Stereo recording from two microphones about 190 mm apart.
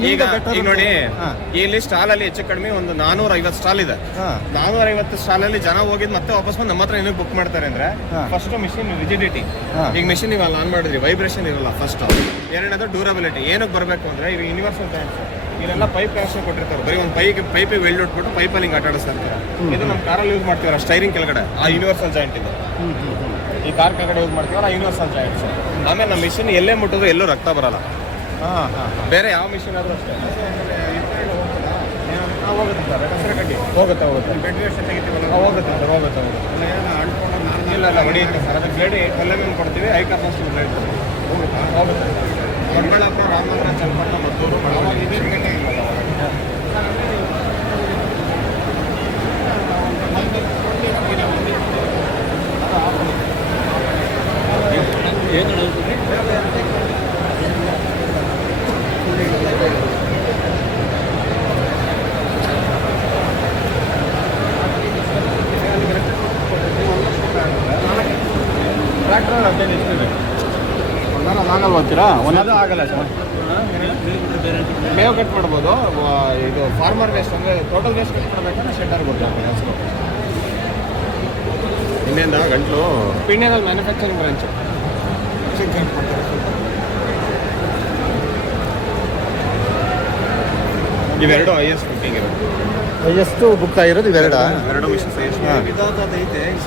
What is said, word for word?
ಈಗ ಈಗ ನೋಡಿ ಇಲ್ಲಿ ಸ್ಟಾಲ್ ಅಲ್ಲಿ ಹೆಚ್ಚು ಕಡಿಮೆ ಒಂದು ನಾನೂರ ಐವತ್ತು ಸ್ಟಾಲ್ ಇದೆ. ನಾನೂರ ಐವತ್ತು ಸ್ಟಾಲ್ ಅಲ್ಲಿ ಜನ ಹೋಗಿದ್ ಮತ್ತೆ ವಾಪಸ್ ಬಂದು ನಮ್ಮ ಹತ್ರ ಏನಕ್ಕೆ ಬುಕ್ ಮಾಡ್ತಾರೆ ಅಂದ್ರೆ ಫಸ್ಟ್ ಮಿಷಿನ್ ರಿಜಿಡಿಟಿ. ಈಗ ಮಿಷಿನ್ ಇವಾಗ ಆನ್ ಮಾಡಿದ್ರಿ ವೈಬ್ರೇಷನ್ ಇರಲ್ಲ ಫಸ್ಟ್. ಎರಡನೇದು ಡ್ಯೂರಬಿಲಿಟಿ. ಏನಕ್ಕೆ ಬರಬೇಕು ಅಂದ್ರೆ ಈಗ ಯೂನಿವರ್ಸಲ್ ಬ್ಯಾಂಡ್ಸ್ ಇದೆಲ್ಲ ಪೈಪ್ ಕನೆಕ್ಷನ್ ಕೊಟ್ಟಿರ್ತಾರೆ. ಬರೀ ಒಂದು ಪೈಪ್ ಪೈಪ್ ವೆಲ್ಡ್ ಹೊಟ್ಬಿಟ್ಟು ಪೈಪಲ್ಲಿ ಹಿಂಗೆ ಆಟ ಆಡಿಸ್ತಾ ಇರ್ತಾರೆ. ಇದು ನಮ್ಮ ಕಾರಲ್ಲಿ ಯೂಸ್ ಮಾಡ್ತೀವಲ್ಲ ಸ್ಟೈರಿಂಗ್ ಕೆಳಗಡೆ ಆ ಯೂನಿವರ್ಸಲ್ ಜಾಯಿಂಟ್ ಇದೆ. ಈ ಕಾರ್ ಕೆಳಗಡೆ ಯೂಸ್ ಮಾಡ್ತೀವಲ್ಲ ಆ ಯೂನಿವರ್ಸಲ್ ಜಾಯಿಂಟ್ಸ್. ಆಮೇಲೆ ನಮ್ಮ ಮಿಷಿನ್ ಎಲ್ಲೇ ಮುಟ್ಟಿದ್ರು ಎಲ್ಲೂ ರಕ್ತ ಬರಲ್ಲ. ಬೇರೆ ಯಾವ ಮಿಷಿನ್ ಆದ್ರೂ ಅಷ್ಟೇ ಹೋಗುತ್ತೆ ಹೋಗುತ್ತೆ ಹೋಗುತ್ತೆ ಸರ್ ಹೋಗುತ್ತೆ ಇಲ್ಲ ಇಲ್ಲ ಹೊಡಿಯುತ್ತೆ ಸರ್. ಅದಕ್ಕೆ ಬ್ಲೇಡ್ ಕಲ್ಲಮೇಲೆ ಕೊಡ್ತೀವಿ. ಐ ಕಾಸ್ಟ್ ಬ್ಲೇಡ್ ಹೋಗುತ್ತಾ ಹೋಗುತ್ತೆ. ದೊಡ್ಡಬಳ್ಳಾಪುರ, ರಾಮನಗರ, ಚನ್ನಪಟ್ಟಣ, ಮದ್ದೂರು, ಬಳ್ಳಾರಿ ಇದೆ ಏನು ಟ್ರ್ಯಾಕ್ಟರ್ ಹದಿನೈದು ಎಷ್ಟಿದೆ ಆಗಲ್ಲ ಹೋಗ್ತೀರಾ? ಒಂದದು ಆಗಲ್ಲ ಸರ್. ಮೇವು ಕಟ್ ಮಾಡ್ಬೋದು. ಇದು ಫಾರ್ಮರ್ ವೇಸ್ಟ್ ಅಂದರೆ ಟೋಟಲ್ ವೇಸ್ಟ್ ಕಟ್ ಮಾಡಬೇಕಂದ್ರೆ ಶೆಡ್ಡರ್ ಗೊತ್ತಾಗ್ತದೆ ಹೆಸರು. ಇನ್ನೇನು ಗಂಟಲು ಪಿಂಡಿಯಲ್ಲಿ ಮ್ಯಾನುಫ್ಯಾಕ್ಚರಿಂಗ್ ಬ್ರಾಂಚು ಚೆಕ್ ಮಾಡ್ತಾರೆ. ಇವೆರಡು ಐ ಎಸ್ ಬುಕ್ಕಿಂಗ್ ಇರೋದು. ಐ ಎಸ್ ಬುಕ್ ಆಗಿರೋದು ಇವೆರಡು ಎರಡು ಮಿಷನ್ಸ್ ಐ ಎಸ್ ಐತೆ.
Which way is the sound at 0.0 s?
65° left (ahead or behind).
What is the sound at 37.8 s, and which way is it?
Speech, 65° left (ahead or behind).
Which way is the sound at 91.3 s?
45° right (ahead or behind).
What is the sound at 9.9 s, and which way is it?
Speech, 65° left (ahead or behind).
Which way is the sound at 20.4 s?
60° left (ahead or behind).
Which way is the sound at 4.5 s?
50° left (ahead or behind).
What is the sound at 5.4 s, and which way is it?
Speech, 70° left (ahead or behind).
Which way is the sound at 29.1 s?
70° left (ahead or behind).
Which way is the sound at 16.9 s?
60° left (ahead or behind).